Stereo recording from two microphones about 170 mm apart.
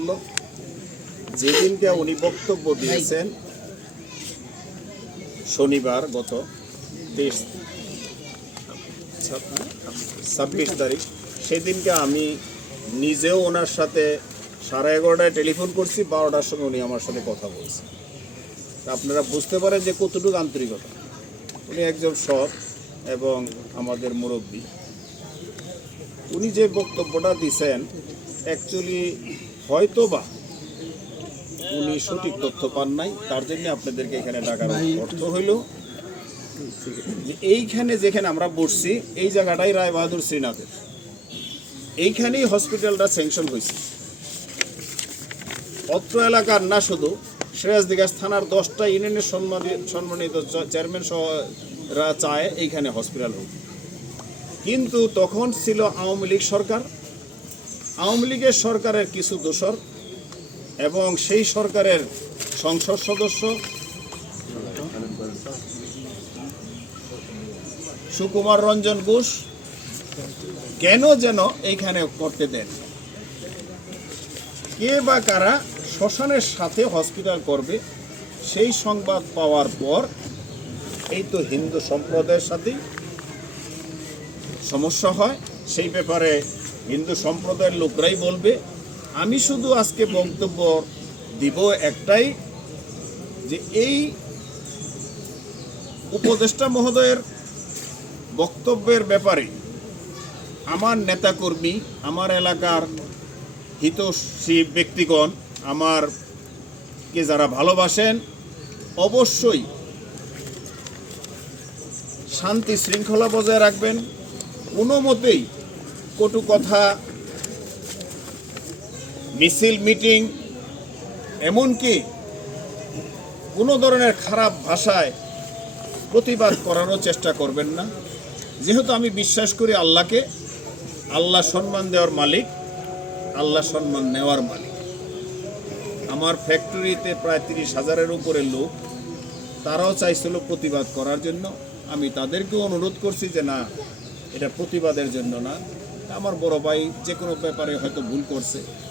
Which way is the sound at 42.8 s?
30° right (ahead or behind).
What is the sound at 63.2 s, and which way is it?
Speech, 45° right (ahead or behind).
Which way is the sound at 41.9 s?
30° right (ahead or behind).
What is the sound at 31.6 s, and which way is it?
Speech, 25° right (ahead or behind).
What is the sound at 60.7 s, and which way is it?
A man's voice, 35° right (ahead or behind).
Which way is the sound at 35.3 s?
35° right (ahead or behind).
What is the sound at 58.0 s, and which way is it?
Speech, 25° right (ahead or behind).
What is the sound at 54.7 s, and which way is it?
Speech, 30° right (ahead or behind).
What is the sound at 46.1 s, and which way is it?
Speech, 25° right (ahead or behind).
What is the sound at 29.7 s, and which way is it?
Speech, 35° right (ahead or behind).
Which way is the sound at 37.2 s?
35° right (ahead or behind).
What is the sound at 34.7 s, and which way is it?
Speech, 20° right (ahead or behind).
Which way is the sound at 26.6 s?
30° right (ahead or behind).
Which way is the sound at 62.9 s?
25° right (ahead or behind).